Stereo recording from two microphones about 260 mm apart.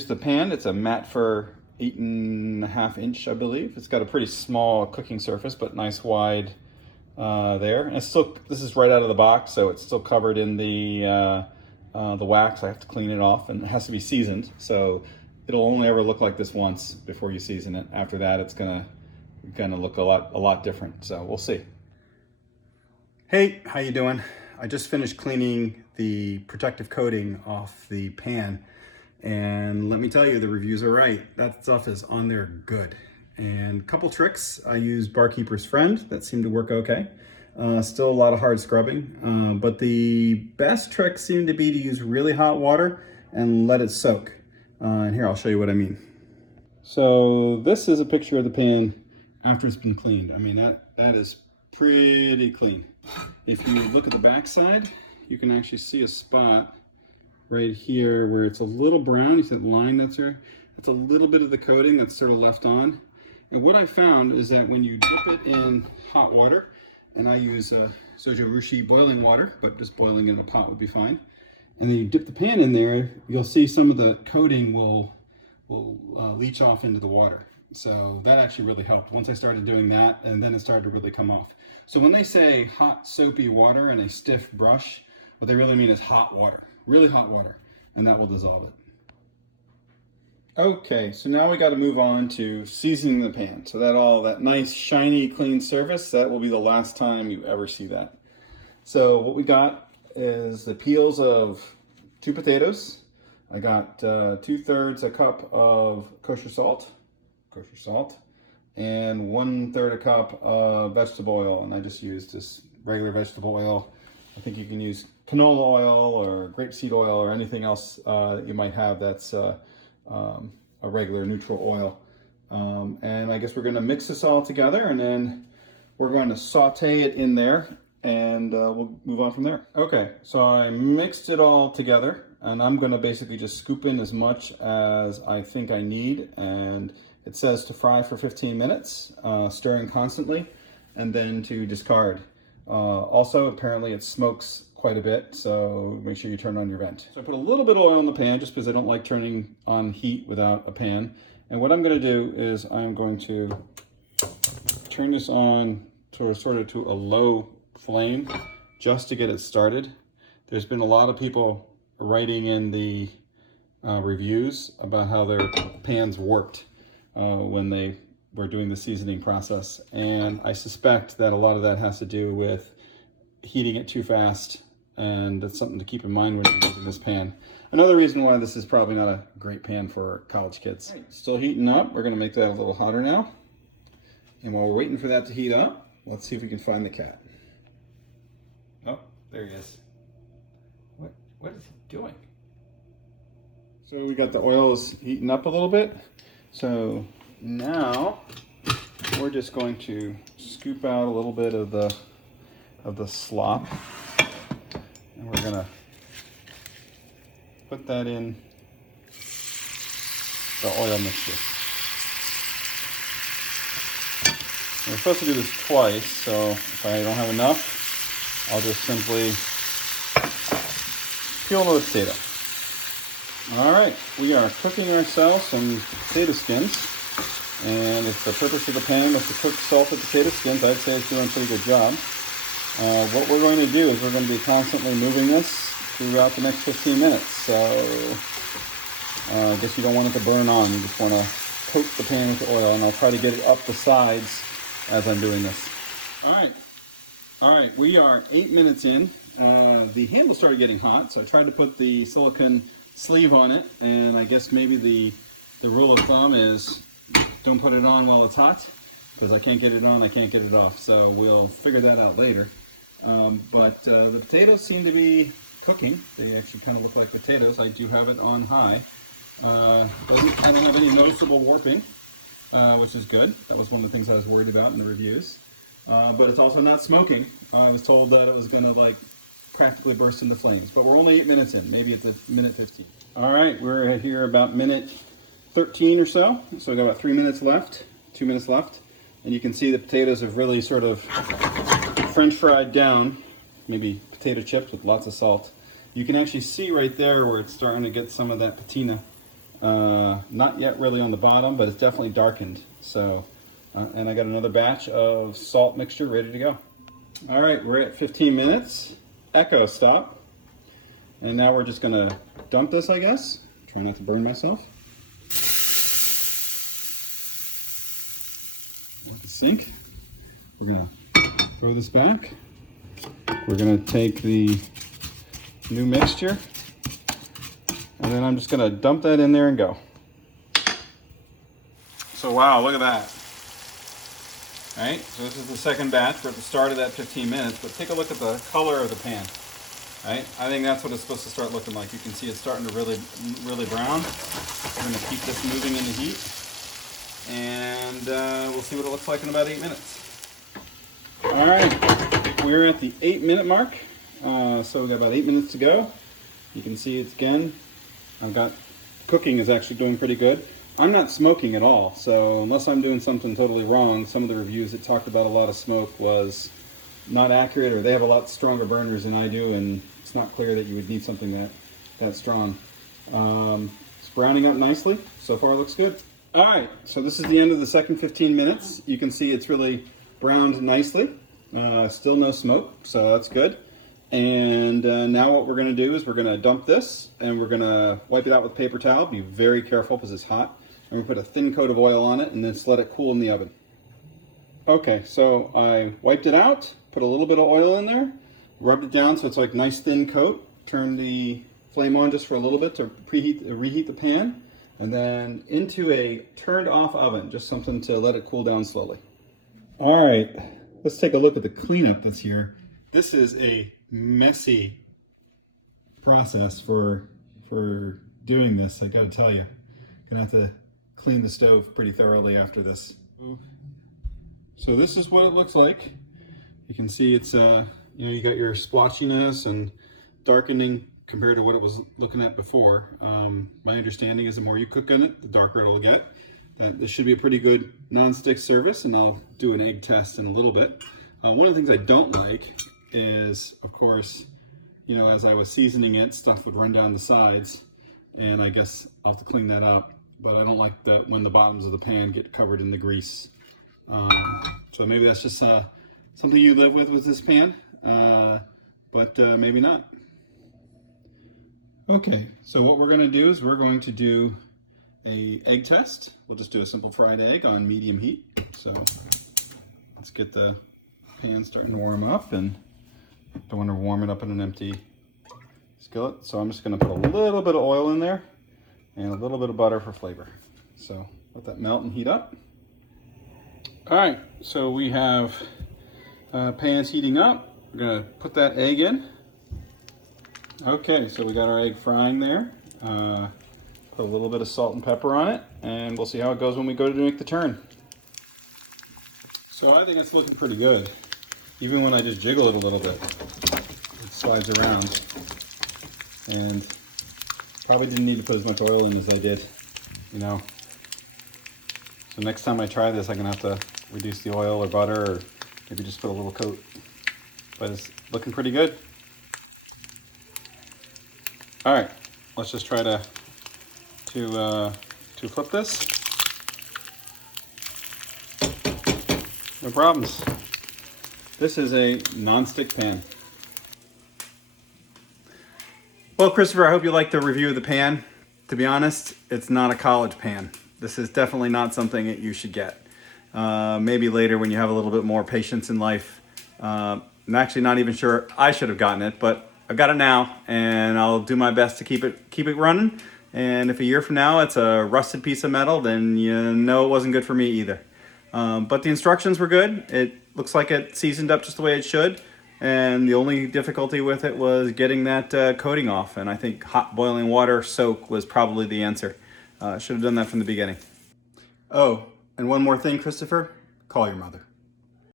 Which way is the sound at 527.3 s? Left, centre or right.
Centre.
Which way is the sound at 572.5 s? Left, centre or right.
Centre.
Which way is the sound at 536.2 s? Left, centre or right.
Centre.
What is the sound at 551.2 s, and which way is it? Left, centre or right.
Speech, centre.